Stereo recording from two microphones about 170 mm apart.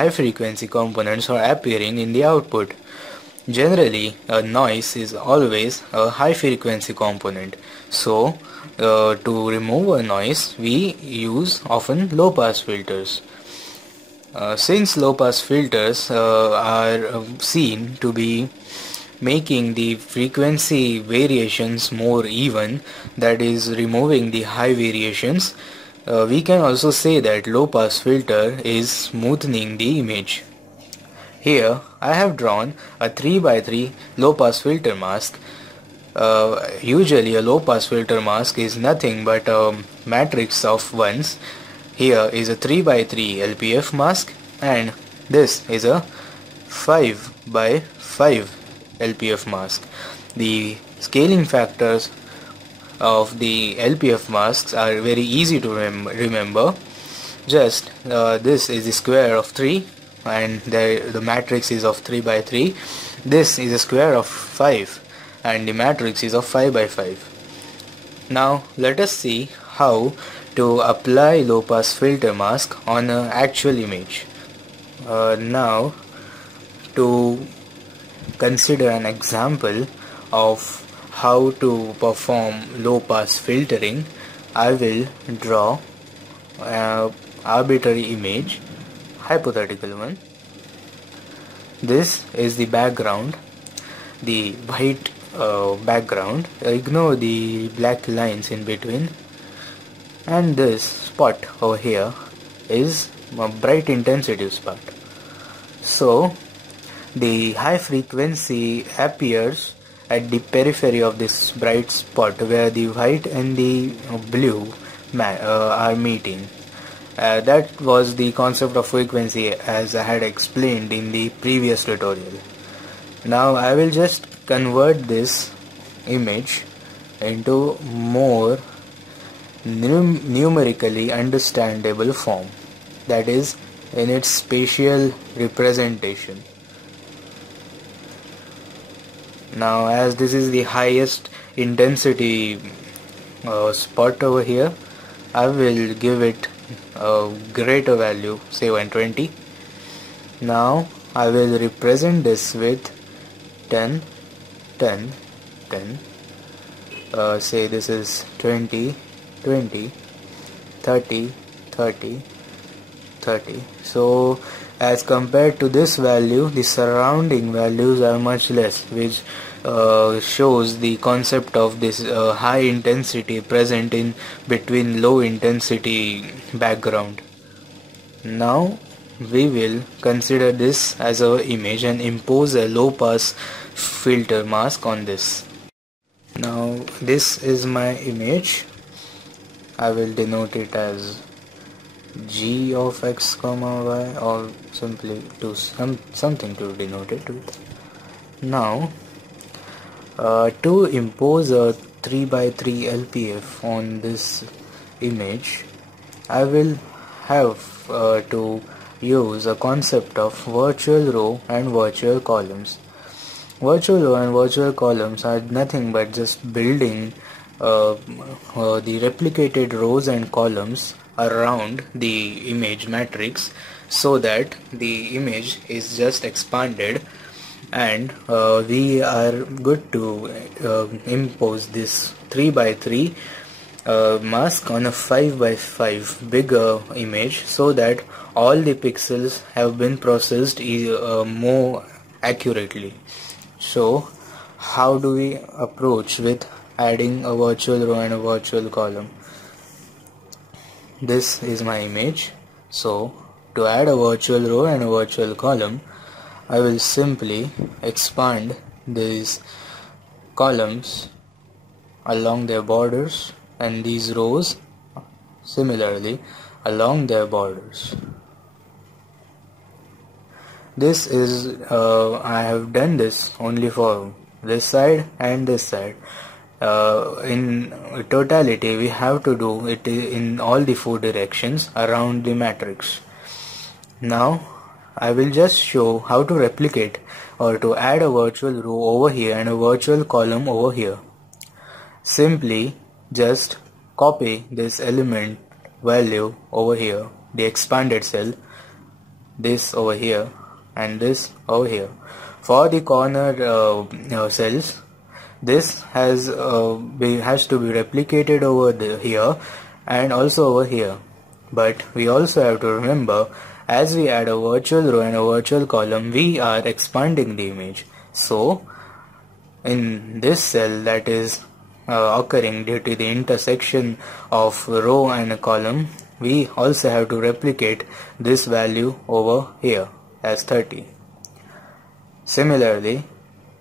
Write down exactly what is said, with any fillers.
high-frequency components are appearing in the output. Generally, a noise is always a high-frequency component. So, uh, to remove a noise, we use often low-pass filters. Uh, since low-pass filters uh, are uh, seen to be making the frequency variations more even, that is removing the high variations, uh, we can also say that low pass filter is smoothing the image. Here I have drawn a three by three low pass filter mask. Uh, usually a low pass filter mask is nothing but a matrix of ones. Here is a three by three L P F mask, and this is a five by five L P F mask. The scaling factors of the L P F masks are very easy to rem remember. Just uh, this is the square of three, and the, the matrix is of three by three. This is a square of five, and the matrix is of five by five. Now let us see how to apply low pass filter mask on an actual image. Uh, now to consider an example of how to perform low pass filtering, I will draw an arbitrary image, hypothetical one. This is the background, the white uh, background. Ignore the black lines in between, and this spot over here is a bright intensity spot. So the high frequency appears at the periphery of this bright spot where the white and the blue uh, are meeting. Uh, that was the concept of frequency as I had explained in the previous tutorial. Now I will just convert this image into more num numerically understandable form, that is in its spatial representation. Now as this is the highest intensity uh, spot over here, I will give it a greater value, say one twenty. Now I will represent this with ten, ten, ten, uh, say this is twenty, twenty, thirty, thirty, thirty. So as compared to this value, the surrounding values are much less, which uh, shows the concept of this uh, high intensity present in between low intensity background. Now we will consider this as our image and impose a low pass filter mask on this. Now this is my image. I will denote it as g of x comma y, or simply do some something to denote it with. Now uh, to impose a three by three L P F on this image, I will have uh, to use a concept of virtual row and virtual columns. Virtual row and virtual columns are nothing but just building uh, uh, the replicated rows and columns around the image matrix, so that the image is just expanded, and uh, we are good to uh, impose this three by three uh, mask on a five by five bigger image, so that all the pixels have been processed uh, more accurately. So how do we approach with adding a virtual row and a virtual column? This is my image. So to add a virtual row and a virtual column, I will simply expand these columns along their borders and these rows similarly along their borders. This is uh, I have done this only for this side and this side. Uh, in totality we have to do it in all the four directions around the matrix. Now I will just show how to replicate or to add a virtual row over here and a virtual column over here. Simply just copy this element value over here, the expanded cell, this over here and this over here. For the corner uh, uh, cells, this has uh, be, has to be replicated over the, here and also over here. But we also have to remember, as we add a virtual row and a virtual column, we are expanding the image. So in this cell that is uh, occurring due to the intersection of row and a column, we also have to replicate this value over here as thirty. Similarly,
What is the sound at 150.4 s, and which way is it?
Speech, 15° left (ahead or behind).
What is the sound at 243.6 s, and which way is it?
Speech, 25° left (ahead or behind).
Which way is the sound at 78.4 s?
15° left (ahead or behind).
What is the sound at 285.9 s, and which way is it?
Speech, 15° left (ahead or behind).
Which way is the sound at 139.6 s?
10° left (ahead or behind).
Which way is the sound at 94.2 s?
10° left (ahead or behind).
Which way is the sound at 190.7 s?
20° left (ahead or behind).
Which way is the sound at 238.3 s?
10° left (ahead or behind).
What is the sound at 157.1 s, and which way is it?
Speech, 15° left (ahead or behind).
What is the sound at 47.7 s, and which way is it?
Speech, centre (ahead or behind).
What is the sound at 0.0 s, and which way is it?
Speech, centre (ahead or behind).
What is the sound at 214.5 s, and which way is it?
Speech, 20° left (ahead or behind).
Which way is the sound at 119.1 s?
10° left (ahead or behind).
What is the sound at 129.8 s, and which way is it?
Speech, 20° left (ahead or behind).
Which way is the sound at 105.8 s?
10° left (ahead or behind).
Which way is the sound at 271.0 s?
20° left (ahead or behind).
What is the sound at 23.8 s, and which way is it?
Speech, centre (ahead or behind).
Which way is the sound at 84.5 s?
15° left (ahead or behind).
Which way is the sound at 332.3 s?
15° left (ahead or behind).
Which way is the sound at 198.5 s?
10° left (ahead or behind).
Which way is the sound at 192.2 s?
20° left (ahead or behind).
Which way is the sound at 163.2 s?
20° left (ahead or behind).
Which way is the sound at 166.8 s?
20° left (ahead or behind).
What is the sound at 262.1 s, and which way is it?
Speech, 25° left (ahead or behind).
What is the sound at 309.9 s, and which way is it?
Speech, 15° left (ahead or behind).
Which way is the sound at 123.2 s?
15° left (ahead or behind).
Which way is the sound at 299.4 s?
15° left (ahead or behind).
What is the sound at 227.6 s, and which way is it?
Speech, 10° left (ahead or behind).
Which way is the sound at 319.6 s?
15° left (ahead or behind).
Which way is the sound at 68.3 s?
5° left (ahead or behind).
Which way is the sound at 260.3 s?
20° left (ahead or behind).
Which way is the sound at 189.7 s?
20° left (ahead or behind).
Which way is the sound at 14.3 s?
Centre (ahead or behind).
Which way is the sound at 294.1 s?
15° left (ahead or behind).